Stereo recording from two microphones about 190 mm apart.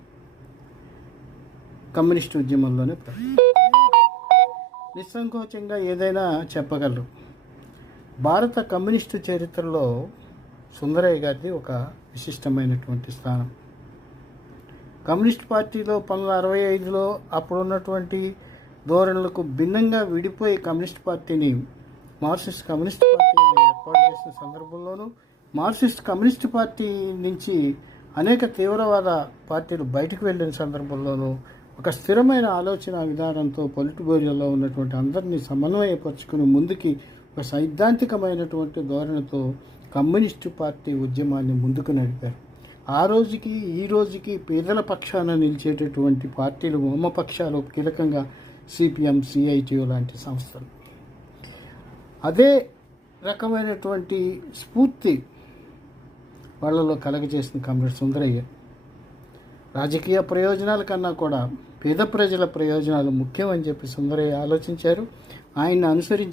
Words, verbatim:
Communist ఉద్యమంలోనే నిస్సంకోచంగా ఏదైనా చెప్పగలరు. భారత కమ్యూనిస్టు చరిత్రలో సుందరయ్య గారిది ఒక విశిష్టమైనటువంటి స్థానం. కమ్యూనిస్ట్ పార్టీలో పంతొమ్మిది వందల అరవై ఐదులో అప్పుడున్నటువంటి ధోరణులకు భిన్నంగా విడిపోయి కమ్యూనిస్ట్ పార్టీని మార్క్సిస్ట్ కమ్యూనిస్ట్ పార్టీని ఏర్పాటు చేసిన సందర్భంలోనూ మార్క్సిస్ట్ కమ్యూనిస్ట్ పార్టీ నుంచి అనేక తీవ్రవాద పార్టీలు బయటకు వెళ్ళిన సందర్భంలోనూ ఒక స్థిరమైన ఆలోచన విధానంతో పొలిట్ బ్యూరోలో ఉన్నటువంటి అందరినీ సమన్వయపరుచుకుని ముందుకి ఒక సైద్ధాంతికమైనటువంటి ధోరణితో కమ్యూనిస్టు పార్టీ ఉద్యమాన్ని ముందుకు నడిపారు. ఆ రోజుకి ఈ రోజుకి పేదల పక్షాన నిలిచేటటువంటి పార్టీలు వామపక్షాలు, కీలకంగా సిపిఎం, సిఐటియు లాంటి సంస్థలు. అదే రకమైనటువంటి స్ఫూర్తి వాళ్ళలో కలగజేసిన కమ్రేడ్ సుందరయ్య రాజకీయ ప్రయోజనాల కన్నా కూడా పేద ప్రజల ప్రయోజనాలు ముఖ్యం అని చెప్పి సుందరయ్య ఆలోచించారు. ఆయన్ని అనుసరించి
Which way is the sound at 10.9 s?
20° left (ahead or behind).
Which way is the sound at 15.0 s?
20° left (ahead or behind).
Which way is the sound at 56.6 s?
20° left (ahead or behind).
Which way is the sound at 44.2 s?
20° left (ahead or behind).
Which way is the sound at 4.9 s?
20° left (ahead or behind).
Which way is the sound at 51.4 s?
20° left (ahead or behind).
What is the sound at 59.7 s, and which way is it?
Speech, 20° left (ahead or behind).